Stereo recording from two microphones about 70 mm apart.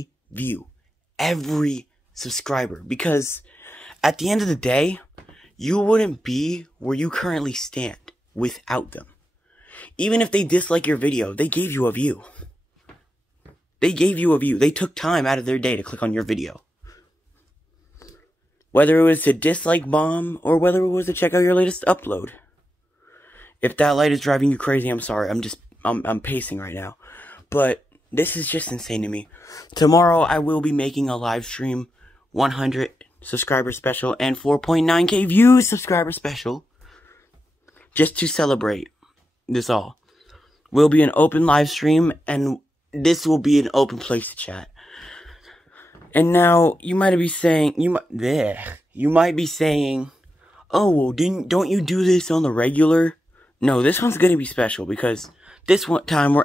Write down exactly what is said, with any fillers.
view, every subscriber, because at the end of the day, you wouldn't be where you currently stand without them. Even if they dislike your video, they gave you a view. They gave you a view. They took time out of their day to click on your video. Whether it was to dislike bomb or whether it was to check out your latest upload. If that light is driving you crazy, I'm sorry. I'm just, I'm, I'm pacing right now. But this is just insane to me. Tomorrow, I will be making a live stream, one hundred subscriber special and four point nine K views subscriber special. Just to celebrate this all. Will be an open live stream, and this will be an open place to chat. And now, you might be saying, you might, bleh, you might be saying, oh, well, didn't, don't you do this on the regular? No, this one's gonna be special, because this one time we're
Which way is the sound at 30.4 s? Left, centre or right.
Centre.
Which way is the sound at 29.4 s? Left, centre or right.
Left.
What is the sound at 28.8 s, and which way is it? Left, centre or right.
Speech, centre.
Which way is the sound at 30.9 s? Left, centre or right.
Centre.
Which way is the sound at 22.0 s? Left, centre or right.
Left.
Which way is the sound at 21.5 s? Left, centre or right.
Centre.